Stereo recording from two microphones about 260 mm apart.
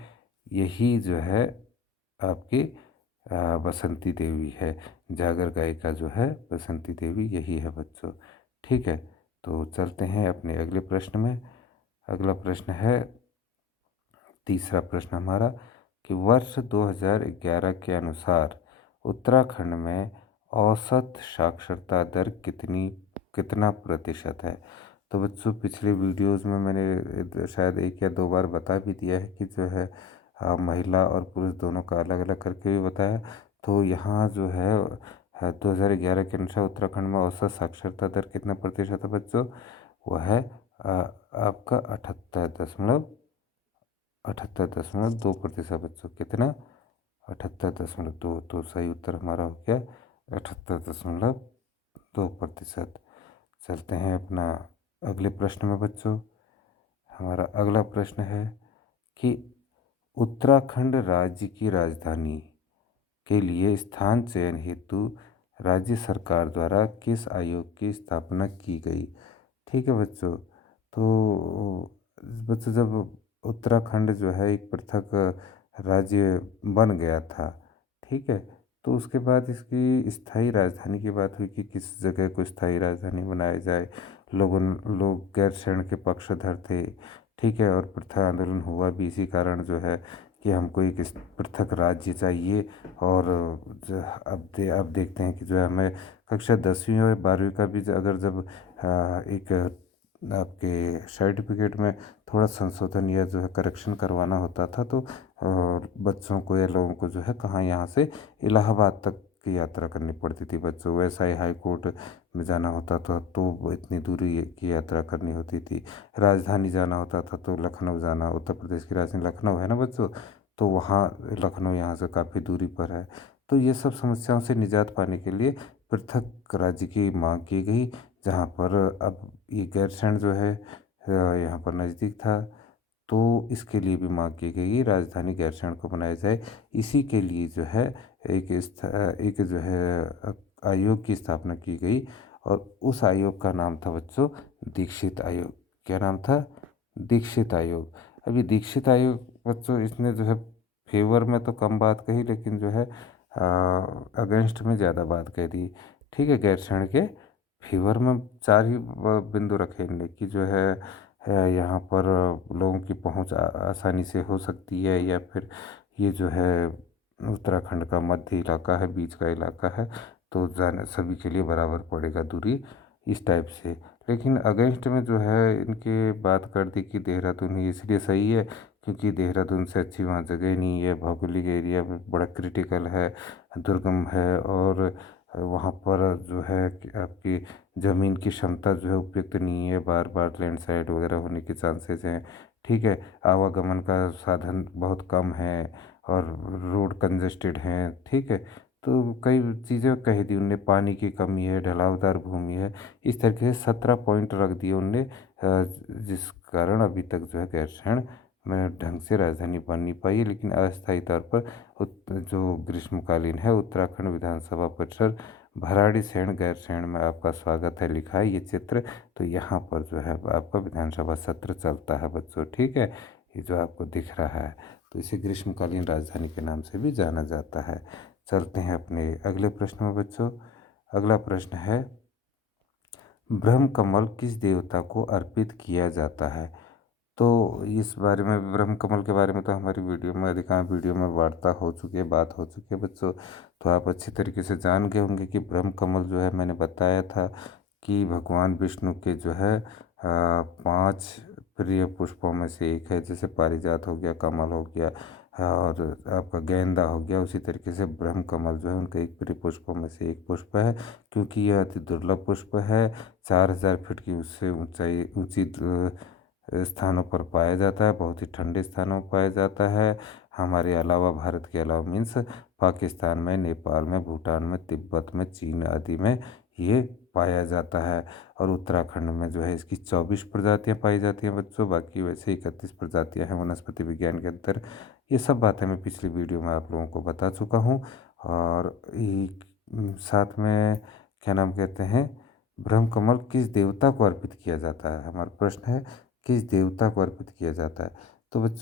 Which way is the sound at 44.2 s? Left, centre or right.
Centre.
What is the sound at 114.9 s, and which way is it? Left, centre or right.
Speech, centre.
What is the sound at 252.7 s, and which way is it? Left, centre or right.
Speech, centre.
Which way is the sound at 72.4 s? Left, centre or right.
Left.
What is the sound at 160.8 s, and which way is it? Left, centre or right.
Speech, centre.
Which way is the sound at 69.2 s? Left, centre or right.
Left.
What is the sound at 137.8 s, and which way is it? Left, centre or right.
Speech, centre.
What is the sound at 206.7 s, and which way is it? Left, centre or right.
Speech, centre.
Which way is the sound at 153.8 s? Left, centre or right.
Left.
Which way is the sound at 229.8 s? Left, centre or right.
Centre.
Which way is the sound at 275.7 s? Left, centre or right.
Centre.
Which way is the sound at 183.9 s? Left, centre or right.
Centre.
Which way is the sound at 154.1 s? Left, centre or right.
Centre.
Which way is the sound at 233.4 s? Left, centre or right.
Centre.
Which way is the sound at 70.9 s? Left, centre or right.
Left.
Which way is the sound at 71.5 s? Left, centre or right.
Left.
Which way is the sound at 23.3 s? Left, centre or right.
Centre.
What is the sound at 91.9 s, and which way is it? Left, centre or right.
Speech, centre.